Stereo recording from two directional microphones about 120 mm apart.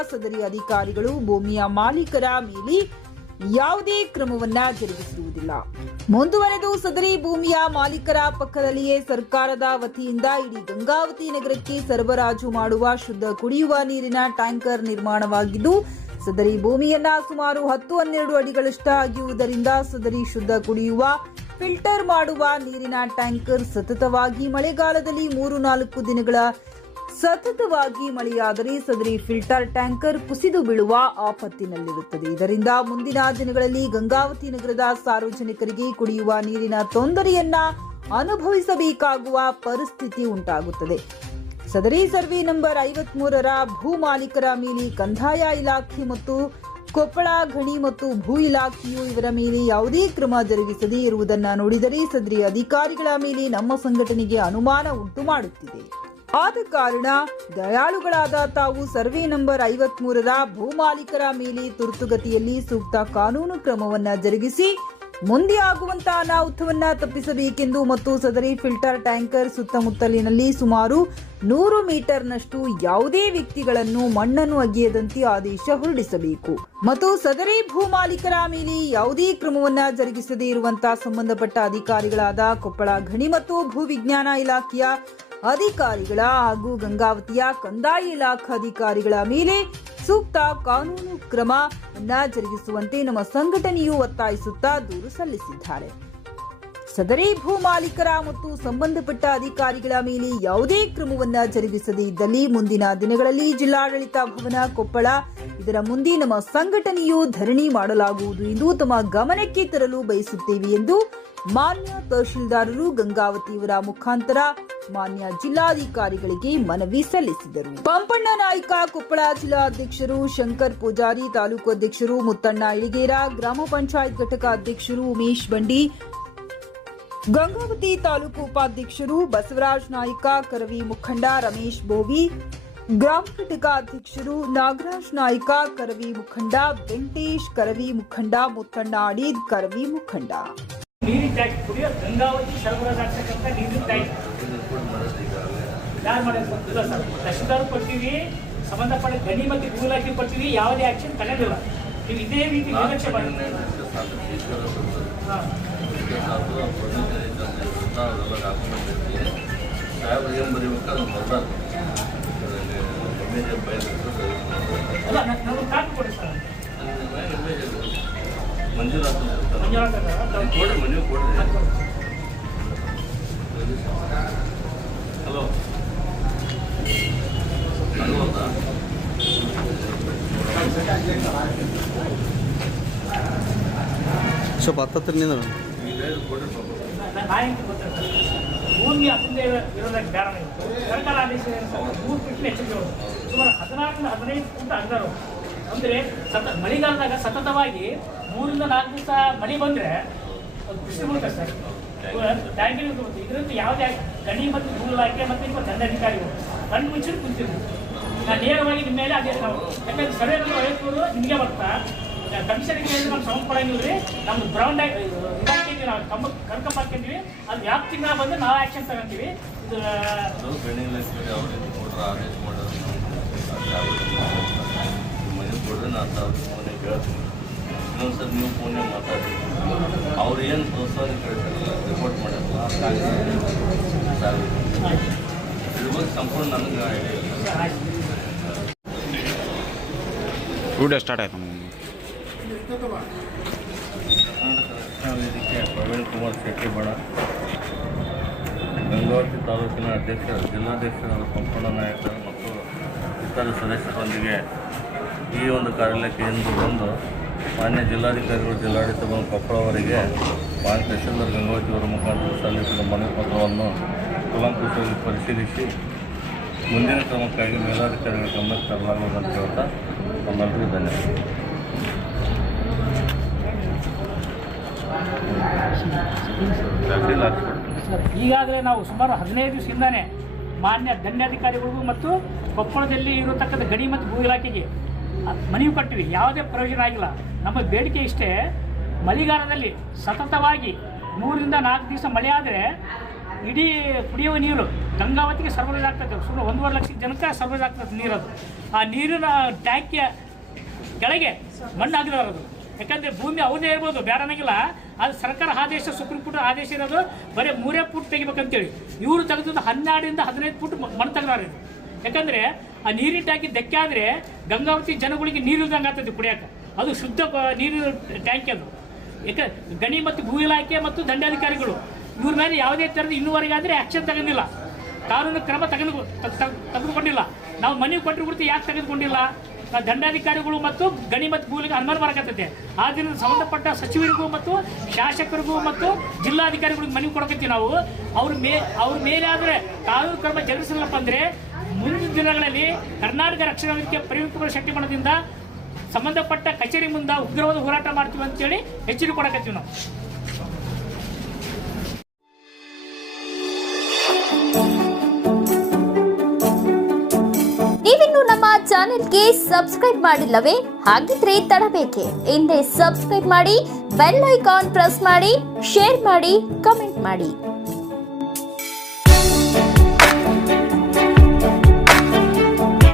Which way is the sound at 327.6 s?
20° right (ahead or behind).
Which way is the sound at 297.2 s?
15° right (ahead or behind).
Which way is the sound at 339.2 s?
25° right (ahead or behind).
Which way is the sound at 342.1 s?
20° right (ahead or behind).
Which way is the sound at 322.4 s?
15° right (ahead or behind).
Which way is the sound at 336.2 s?
20° right (ahead or behind).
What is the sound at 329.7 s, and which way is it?
Speech, 20° right (ahead or behind).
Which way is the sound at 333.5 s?
25° right (ahead or behind).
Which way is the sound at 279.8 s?
35° right (ahead or behind).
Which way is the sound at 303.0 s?
15° right (ahead or behind).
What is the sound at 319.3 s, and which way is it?
A woman's voice, 15° right (ahead or behind).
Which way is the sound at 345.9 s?
20° right (ahead or behind).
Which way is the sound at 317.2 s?
25° right (ahead or behind).